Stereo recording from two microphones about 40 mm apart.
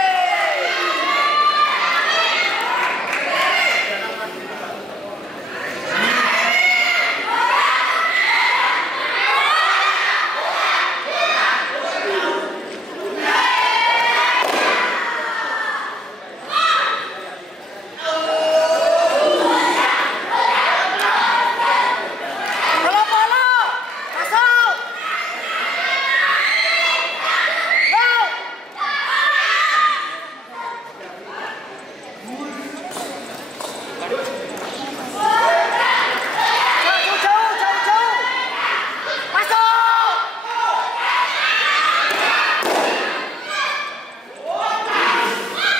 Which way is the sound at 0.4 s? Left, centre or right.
Centre.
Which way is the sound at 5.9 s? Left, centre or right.
Centre.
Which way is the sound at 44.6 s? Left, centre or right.
Centre.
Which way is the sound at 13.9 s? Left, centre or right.
Centre.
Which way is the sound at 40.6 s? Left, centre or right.
Centre.